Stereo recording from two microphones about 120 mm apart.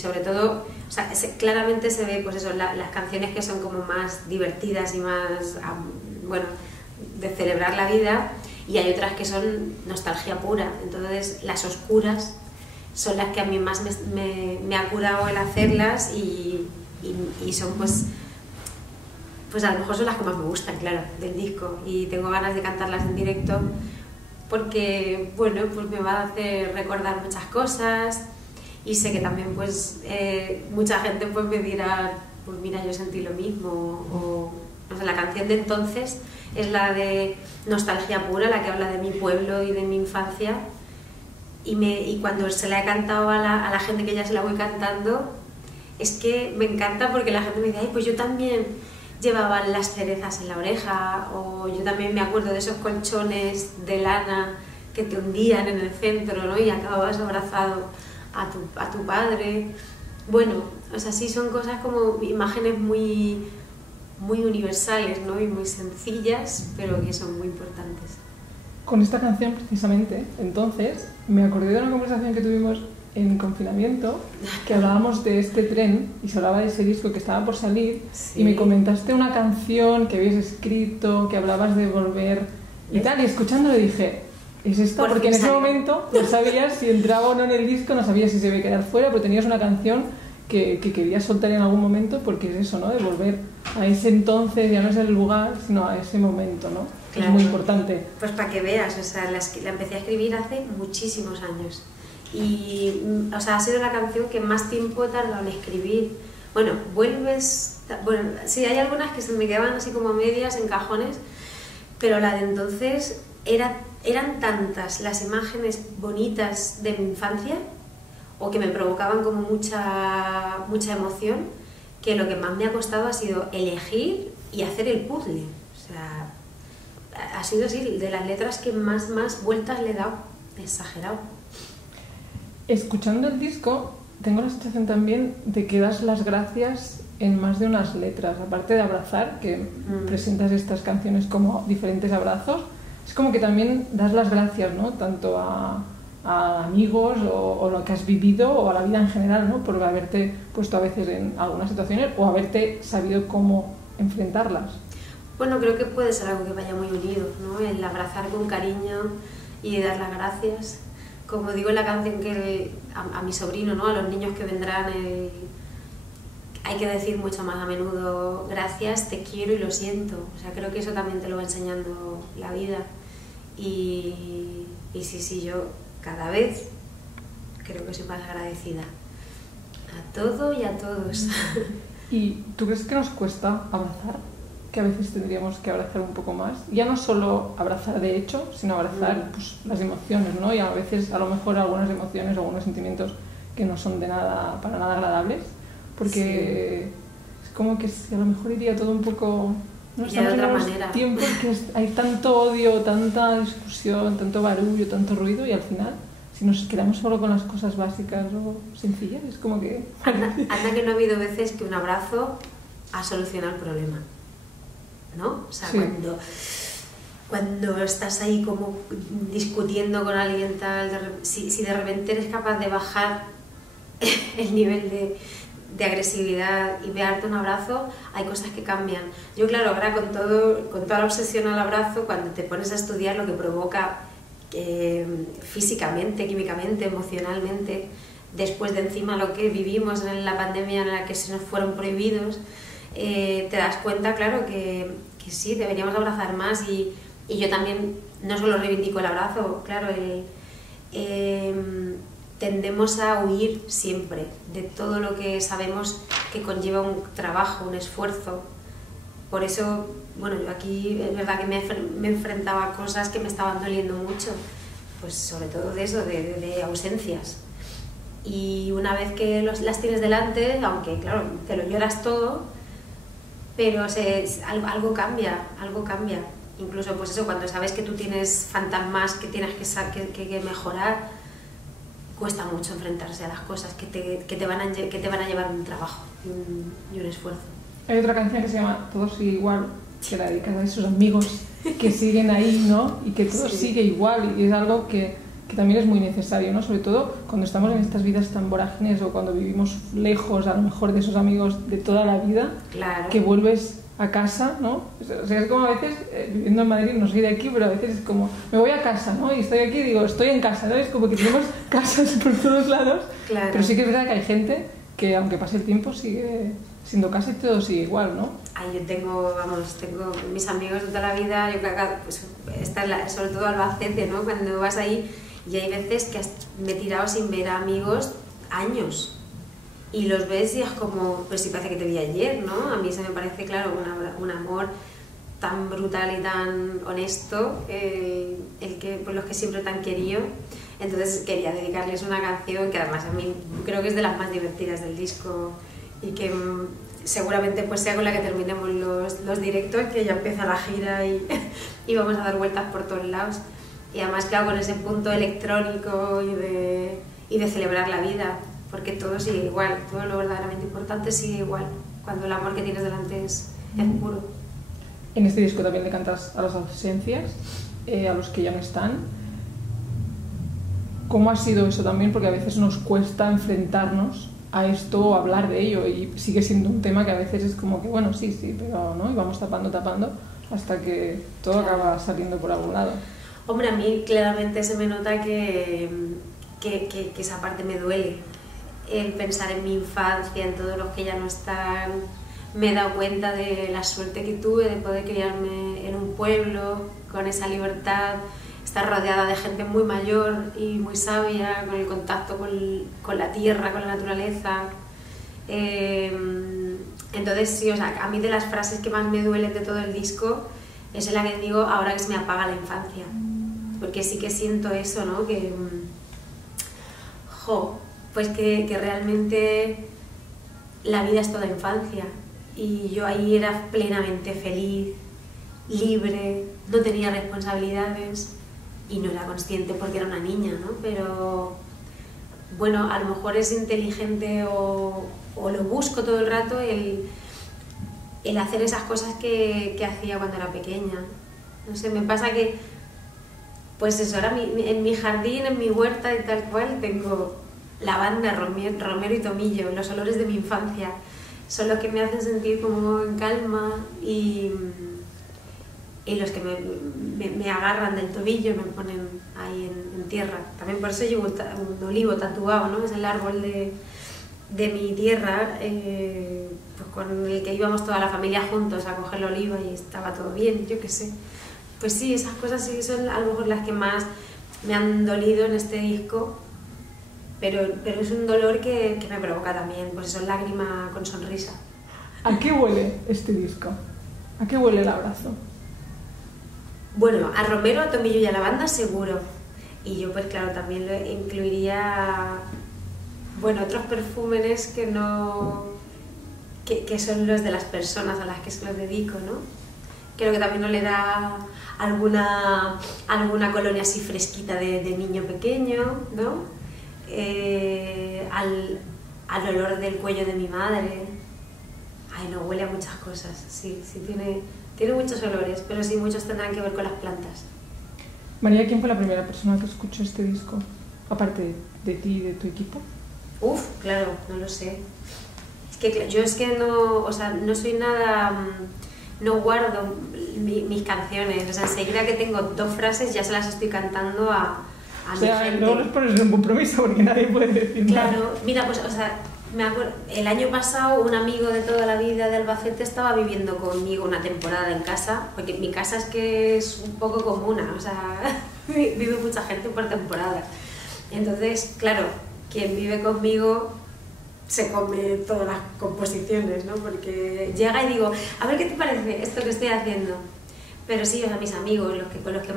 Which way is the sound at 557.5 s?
Centre (ahead or behind).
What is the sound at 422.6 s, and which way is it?
A woman's voice, centre (ahead or behind).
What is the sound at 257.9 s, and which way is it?
A woman's voice, centre (ahead or behind).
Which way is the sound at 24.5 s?
Centre (ahead or behind).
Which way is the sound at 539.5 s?
Centre (ahead or behind).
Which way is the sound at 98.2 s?
Centre (ahead or behind).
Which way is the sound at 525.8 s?
Centre (ahead or behind).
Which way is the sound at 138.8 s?
60° right (ahead or behind).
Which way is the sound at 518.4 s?
50° right (ahead or behind).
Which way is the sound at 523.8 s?
5° left (ahead or behind).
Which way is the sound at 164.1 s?
Centre (ahead or behind).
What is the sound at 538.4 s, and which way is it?
A woman's voice, centre (ahead or behind).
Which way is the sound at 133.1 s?
45° right (ahead or behind).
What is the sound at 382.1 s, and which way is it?
Speech, 40° right (ahead or behind).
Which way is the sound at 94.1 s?
40° right (ahead or behind).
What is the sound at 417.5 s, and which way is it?
A woman's voice, centre (ahead or behind).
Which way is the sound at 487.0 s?
Centre (ahead or behind).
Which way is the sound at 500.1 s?
Centre (ahead or behind).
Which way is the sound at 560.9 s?
Centre (ahead or behind).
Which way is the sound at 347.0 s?
Centre (ahead or behind).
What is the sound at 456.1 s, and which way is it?
A woman's voice, centre (ahead or behind).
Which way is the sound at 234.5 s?
Centre (ahead or behind).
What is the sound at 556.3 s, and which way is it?
A woman's voice, centre (ahead or behind).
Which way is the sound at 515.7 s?
Centre (ahead or behind).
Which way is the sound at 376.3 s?
40° right (ahead or behind).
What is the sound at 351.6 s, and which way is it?
A woman's voice, centre (ahead or behind).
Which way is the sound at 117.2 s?
Centre (ahead or behind).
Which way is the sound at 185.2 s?
45° right (ahead or behind).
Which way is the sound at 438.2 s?
Centre (ahead or behind).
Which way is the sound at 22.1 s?
Centre (ahead or behind).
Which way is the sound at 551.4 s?
Centre (ahead or behind).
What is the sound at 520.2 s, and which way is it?
Speech, 50° right (ahead or behind).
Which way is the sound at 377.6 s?
40° right (ahead or behind).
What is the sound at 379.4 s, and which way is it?
Speech, 45° right (ahead or behind).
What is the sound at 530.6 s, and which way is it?
A woman's voice, centre (ahead or behind).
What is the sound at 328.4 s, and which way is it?
A woman's voice, centre (ahead or behind).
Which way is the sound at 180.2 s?
Centre (ahead or behind).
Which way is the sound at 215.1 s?
Centre (ahead or behind).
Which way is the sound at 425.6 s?
Centre (ahead or behind).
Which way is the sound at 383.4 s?
Centre (ahead or behind).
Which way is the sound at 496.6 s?
Centre (ahead or behind).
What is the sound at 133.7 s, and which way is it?
Speech, 30° right (ahead or behind).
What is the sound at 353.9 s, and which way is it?
A woman's voice, centre (ahead or behind).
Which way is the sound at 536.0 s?
40° right (ahead or behind).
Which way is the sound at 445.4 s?
Centre (ahead or behind).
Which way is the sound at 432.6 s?
Centre (ahead or behind).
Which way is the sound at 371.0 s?
35° right (ahead or behind).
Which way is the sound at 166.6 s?
Centre (ahead or behind).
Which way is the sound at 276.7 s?
Centre (ahead or behind).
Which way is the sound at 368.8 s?
45° right (ahead or behind).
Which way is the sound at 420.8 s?
Centre (ahead or behind).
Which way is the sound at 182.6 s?
30° right (ahead or behind).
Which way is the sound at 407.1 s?
Centre (ahead or behind).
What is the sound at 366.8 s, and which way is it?
Speech, 40° right (ahead or behind).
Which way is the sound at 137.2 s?
35° right (ahead or behind).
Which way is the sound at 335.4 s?
Centre (ahead or behind).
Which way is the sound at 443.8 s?
Centre (ahead or behind).